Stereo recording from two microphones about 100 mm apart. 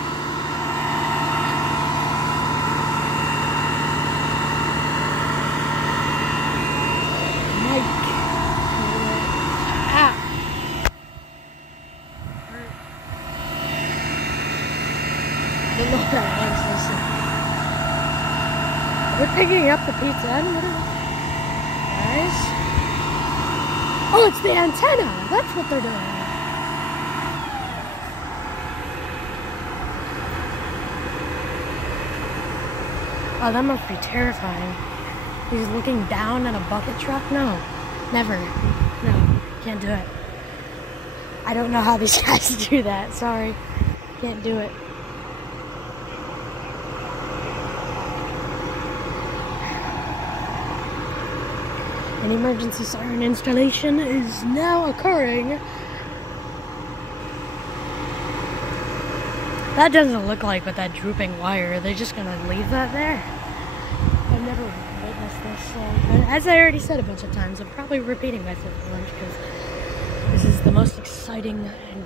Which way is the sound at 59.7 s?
10° left (ahead or behind).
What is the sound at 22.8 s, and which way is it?
Vehicle, 60° left (ahead or behind).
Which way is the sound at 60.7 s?
5° left (ahead or behind).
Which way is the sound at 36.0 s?
10° left (ahead or behind).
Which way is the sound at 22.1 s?
50° left (ahead or behind).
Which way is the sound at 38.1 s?
50° left (ahead or behind).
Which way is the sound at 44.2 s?
35° left (ahead or behind).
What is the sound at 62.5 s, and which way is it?
Speech, 20° left (ahead or behind).